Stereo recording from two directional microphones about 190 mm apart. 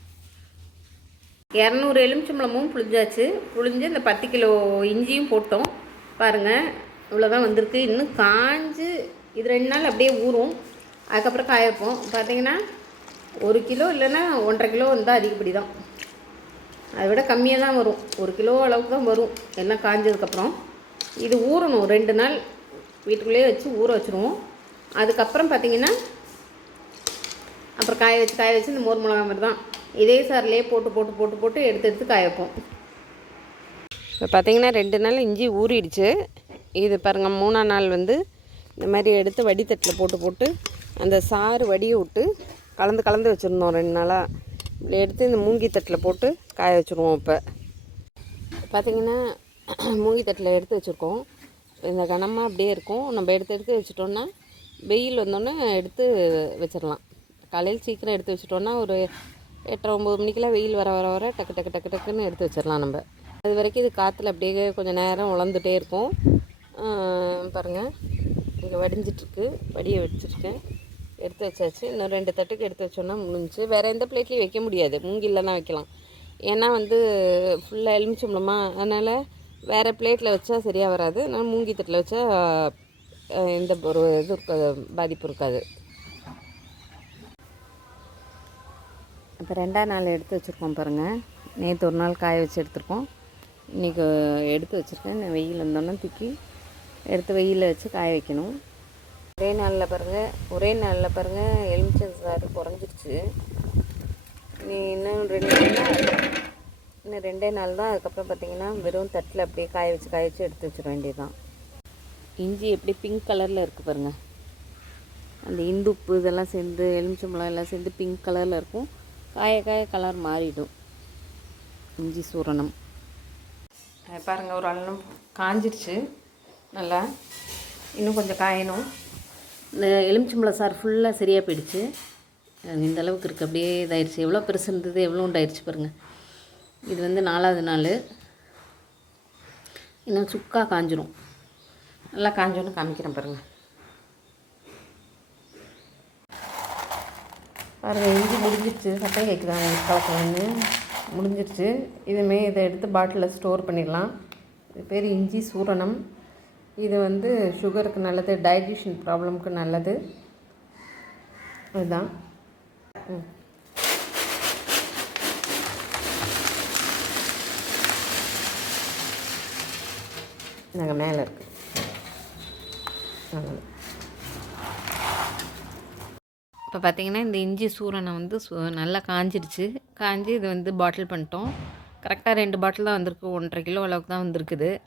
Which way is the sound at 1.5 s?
5° right (ahead or behind).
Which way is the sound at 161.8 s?
15° right (ahead or behind).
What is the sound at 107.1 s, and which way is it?
Speech, 15° right (ahead or behind).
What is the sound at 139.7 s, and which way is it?
Speech, 5° right (ahead or behind).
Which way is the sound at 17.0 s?
15° right (ahead or behind).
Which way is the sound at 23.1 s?
10° right (ahead or behind).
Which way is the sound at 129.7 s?
5° right (ahead or behind).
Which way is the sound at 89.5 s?
15° right (ahead or behind).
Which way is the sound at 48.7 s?
20° right (ahead or behind).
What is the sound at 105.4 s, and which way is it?
Speech, 60° left (ahead or behind).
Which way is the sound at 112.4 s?
30° right (ahead or behind).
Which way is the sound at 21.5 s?
10° right (ahead or behind).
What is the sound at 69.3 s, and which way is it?
Speech, 25° right (ahead or behind).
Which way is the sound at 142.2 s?
Centre (ahead or behind).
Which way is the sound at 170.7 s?
15° right (ahead or behind).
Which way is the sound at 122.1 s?
20° right (ahead or behind).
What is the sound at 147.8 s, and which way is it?
A woman's voice, 15° right (ahead or behind).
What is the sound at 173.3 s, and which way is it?
Speech, 20° right (ahead or behind).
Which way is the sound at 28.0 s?
10° right (ahead or behind).